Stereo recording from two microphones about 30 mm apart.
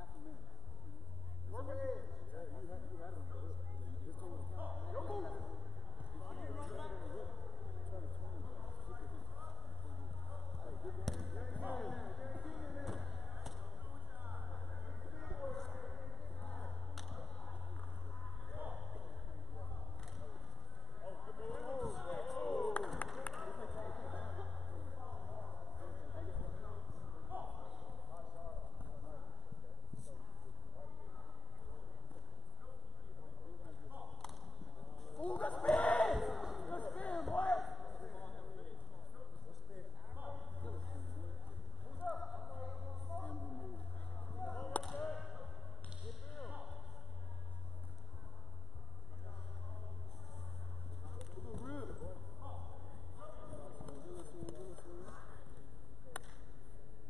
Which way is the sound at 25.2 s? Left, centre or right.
Centre.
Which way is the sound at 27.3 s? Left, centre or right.
Right.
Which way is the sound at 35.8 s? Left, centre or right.
Left.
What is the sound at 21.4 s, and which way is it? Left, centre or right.
Run, centre.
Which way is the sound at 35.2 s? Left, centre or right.
Left.